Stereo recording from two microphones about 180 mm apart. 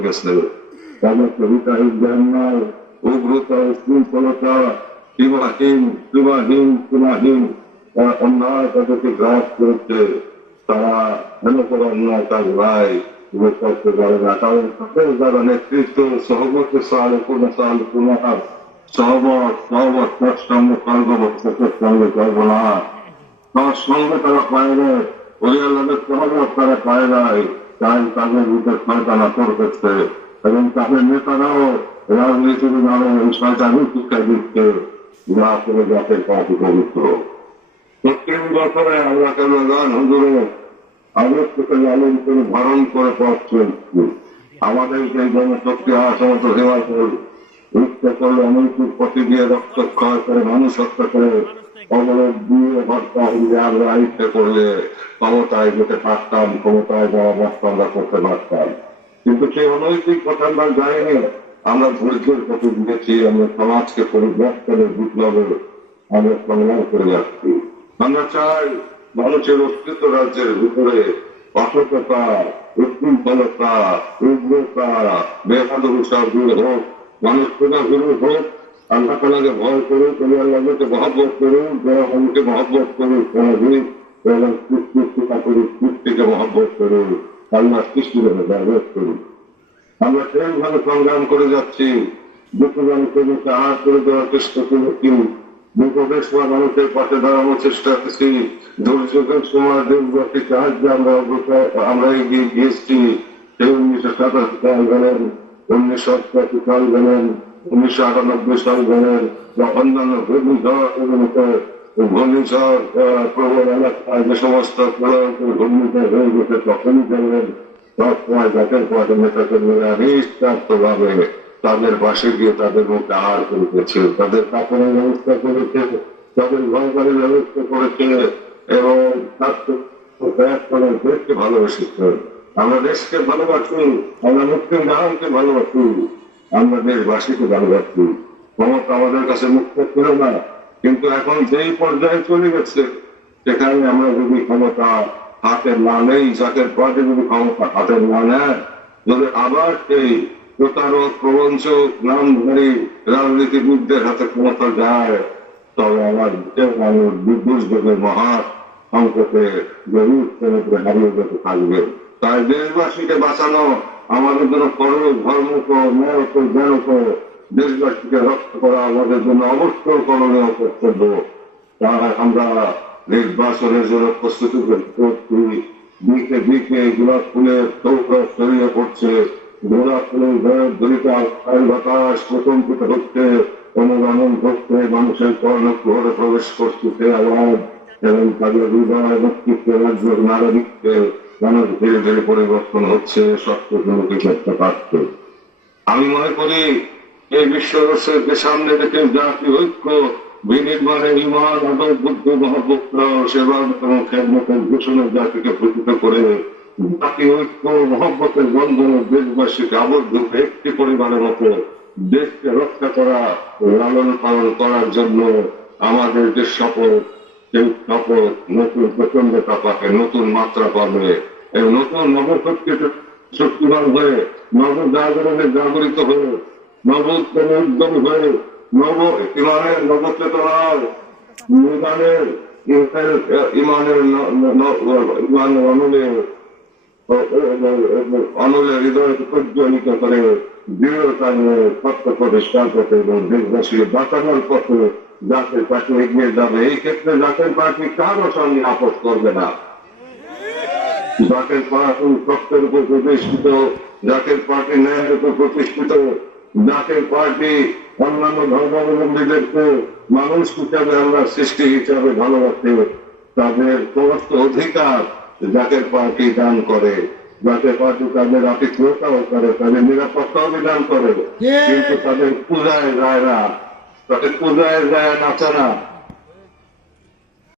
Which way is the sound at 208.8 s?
50° right (ahead or behind).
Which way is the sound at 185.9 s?
40° right (ahead or behind).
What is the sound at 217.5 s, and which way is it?
A man's voice, 65° right (ahead or behind).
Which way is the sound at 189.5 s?
55° right (ahead or behind).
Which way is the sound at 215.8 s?
65° right (ahead or behind).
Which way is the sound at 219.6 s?
55° right (ahead or behind).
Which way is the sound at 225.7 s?
60° right (ahead or behind).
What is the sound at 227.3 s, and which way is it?
A man's voice, 55° right (ahead or behind).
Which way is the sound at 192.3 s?
55° right (ahead or behind).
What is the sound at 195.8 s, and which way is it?
A man's voice, 50° right (ahead or behind).